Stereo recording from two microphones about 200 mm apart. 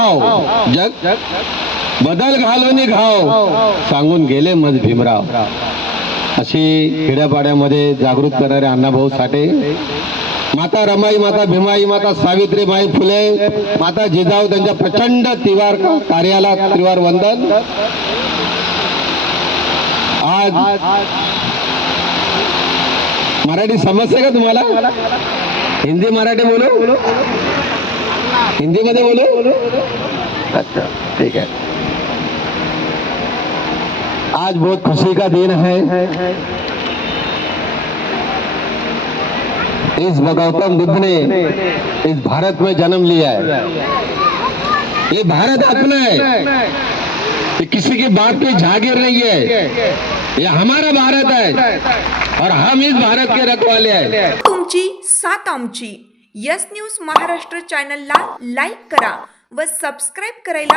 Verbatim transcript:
जग बदल घालून घाव सांगून गेले मज भीमराव. अशी खेड्यापाड्यामध्ये जागृत करणारे अण्णाभाऊ साठे, माता रमाई, माता भीमाई, माता सावित्रीबाई फुले, माता जिजाऊ त्यांच्या प्रचंड त्रिवार कार्याला त्रिवार वंदन. आज मराठी समजते का तुम्हाला? हिंदी मराठी बोलू? हिंदी मध्ये बोलू? अच्छा ठीक है. आज बहुत खुशी का दिन है. इस गौतम बुद्ध ने इस भारत में जन्म लिया है. ये भारत अपना है, ये किसी की बाप की जागीर नहीं है, ये हमारा भारत है और हम इस भारत के रखवाले हैं. तुमची साथ आमची. यस न्यूज महाराष्ट्र चॅनलला लाईक करा व सबस्क्राइब करायला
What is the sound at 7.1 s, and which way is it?
A man's voice, 50° right (ahead or behind).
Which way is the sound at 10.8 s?
55° right (ahead or behind).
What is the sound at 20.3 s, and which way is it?
Speech, 55° right (ahead or behind).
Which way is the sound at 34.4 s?
10° left (ahead or behind).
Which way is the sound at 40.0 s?
15° left (ahead or behind).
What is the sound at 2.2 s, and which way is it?
A man's voice, 50° right (ahead or behind).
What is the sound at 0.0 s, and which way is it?
A man's voice, 50° right (ahead or behind).